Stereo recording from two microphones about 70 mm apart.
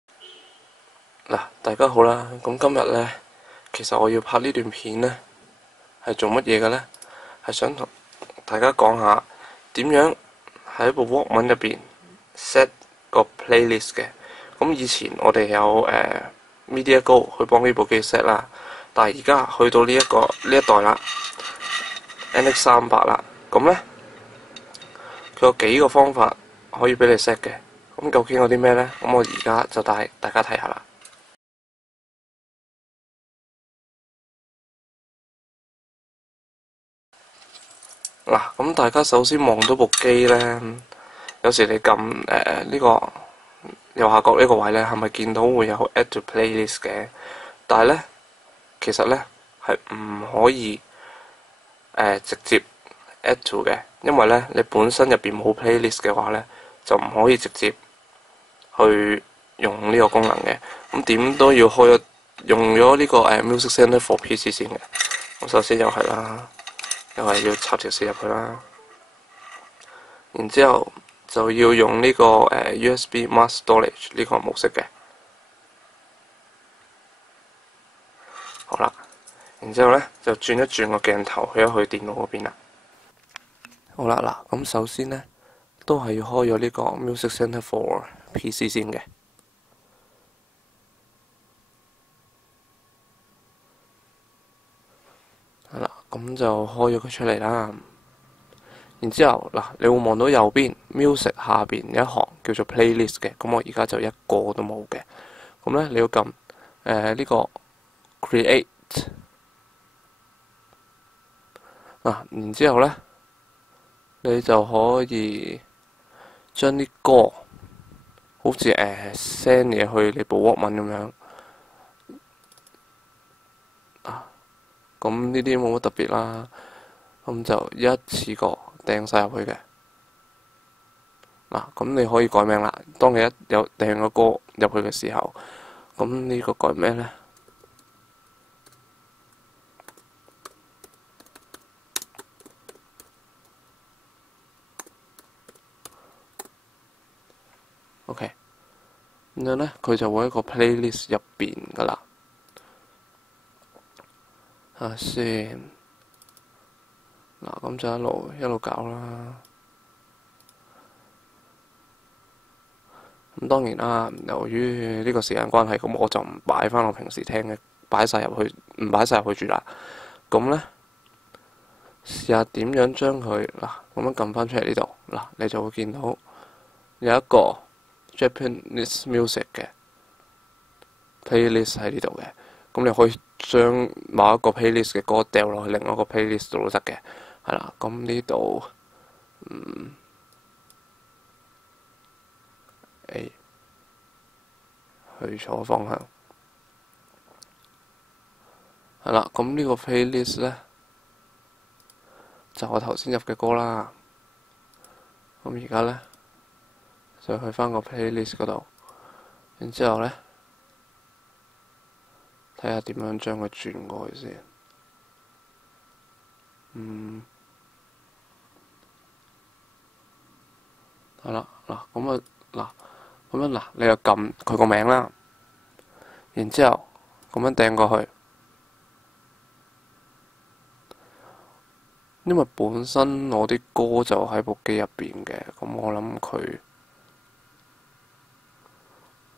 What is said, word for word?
嗱，大家好啦，咁今日呢，其實我要拍呢段片呢，係做乜嘢嘅呢？係想同大家講下點樣喺部 Walkman 入邊 set 個 playlist 嘅。咁以前我哋有誒、呃、MediaGo 去幫呢部機 set 啦，但係而家去到呢、這、一個呢一代啦 N X 三百啦，咁呢，佢有幾個方法可以俾你 set 嘅。咁究竟有啲咩呢？咁我而家就帶大家睇下啦。嗱，咁大家首先望到部機呢，有時你撳誒呢個右下角呢個位呢，係咪見到會有 Add to Playlist 嘅？但係呢，其實呢係唔可以誒、呃、直接 Add to 嘅，因為呢你本身入邊冇 Playlist 嘅話呢，就唔可以直接去用呢個功能嘅。咁點都要開咗用咗呢個誒 Music Center for P C 先嘅。咁首先又係啦。又係要插條線入去啦，然之後就要用呢、這個誒、呃、U S B Mass Storage 呢個模式嘅。好啦，然之後咧就轉一轉個鏡頭去一去電腦嗰邊啦。好啦，嗱，咁首先咧都係要開咗呢個 Music Center for P C 先嘅。係啦，咁就開咗佢出嚟啦。然之後嗱，你會望到右邊 Music 下邊有一行叫做 Playlist 嘅，咁我而家就一個都冇嘅。咁咧你要撳誒呢個 Create 嗱，然之後咧你就可以將啲歌好似誒 send 嘢去你部 Walkman 咁樣。咁呢啲冇乜特別啦，咁就一次過掟晒入去嘅。嗱，咁你可以改名啦。當你一有掟個歌入去嘅時候，咁呢個改咩呢？OK， 咁樣呢，佢就會喺個 playlist 入邊噶啦。睇下先，嗱，咁就一路一路搞啦。咁當然啦，由於呢個時間關係，咁我就唔擺翻我平時聽嘅，擺晒入去，唔擺晒入去住啦。咁呢，試下點樣將佢嗱咁樣撳翻出嚟呢度，嗱，你就會見到有一個 Japanese Music 嘅 playlist 喺呢度嘅。咁你可以將某一個 playlist 嘅歌掉落去另外一個 playlist 度都得嘅，係啦。咁呢度，嗯 A 去錯方向，係啦。咁呢個 playlist 咧就我頭先入嘅歌啦。咁而家咧就去翻個 playlist 嗰度，然之後咧。睇下點樣將佢轉過去先。嗯，係啦，嗱，咁啊，嗱，咁樣嗱，你就撳佢個名啦，然之後咁樣掟過去。因為本身我啲歌就喺部機入邊嘅，咁我諗佢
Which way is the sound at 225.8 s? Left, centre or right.
Centre.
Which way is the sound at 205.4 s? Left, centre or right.
Centre.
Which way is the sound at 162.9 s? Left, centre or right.
Centre.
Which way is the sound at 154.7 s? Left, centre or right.
Centre.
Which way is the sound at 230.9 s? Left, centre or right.
Centre.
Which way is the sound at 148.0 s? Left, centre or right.
Centre.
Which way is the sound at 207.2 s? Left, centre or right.
Centre.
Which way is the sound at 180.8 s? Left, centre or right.
Centre.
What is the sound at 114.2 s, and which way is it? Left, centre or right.
Speech, centre.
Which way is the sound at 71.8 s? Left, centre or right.
Centre.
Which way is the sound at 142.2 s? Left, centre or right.
Centre.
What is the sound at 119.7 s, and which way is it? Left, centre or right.
A man's voice, centre.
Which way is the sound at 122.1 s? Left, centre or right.
Centre.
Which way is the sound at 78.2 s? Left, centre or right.
Centre.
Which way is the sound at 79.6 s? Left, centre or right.
Centre.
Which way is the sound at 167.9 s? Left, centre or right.
Centre.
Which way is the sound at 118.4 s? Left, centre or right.
Centre.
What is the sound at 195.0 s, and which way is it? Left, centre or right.
Speech, centre.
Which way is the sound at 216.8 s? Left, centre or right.
Centre.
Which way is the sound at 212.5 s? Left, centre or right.
Centre.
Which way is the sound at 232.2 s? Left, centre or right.
Centre.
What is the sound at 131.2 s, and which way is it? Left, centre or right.
Speech, centre.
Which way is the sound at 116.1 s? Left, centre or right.
Centre.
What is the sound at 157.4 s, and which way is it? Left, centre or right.
Speech, centre.